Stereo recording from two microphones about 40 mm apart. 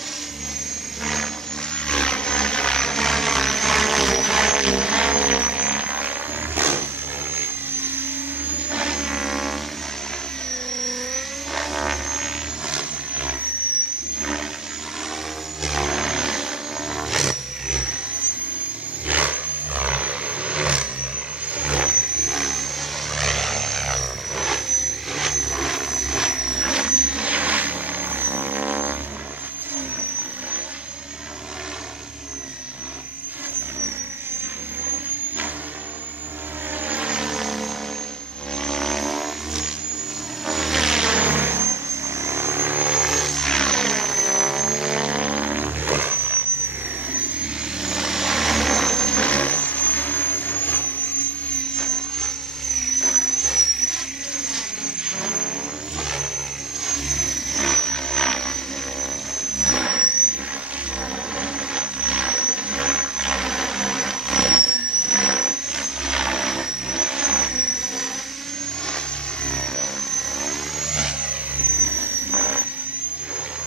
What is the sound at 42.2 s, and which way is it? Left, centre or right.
Vehicle, right.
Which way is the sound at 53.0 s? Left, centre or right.
Centre.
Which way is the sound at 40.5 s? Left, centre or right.
Centre.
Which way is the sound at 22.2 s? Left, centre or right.
Centre.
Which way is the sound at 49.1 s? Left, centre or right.
Left.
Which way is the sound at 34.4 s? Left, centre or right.
Right.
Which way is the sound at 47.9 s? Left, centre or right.
Centre.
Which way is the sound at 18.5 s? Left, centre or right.
Right.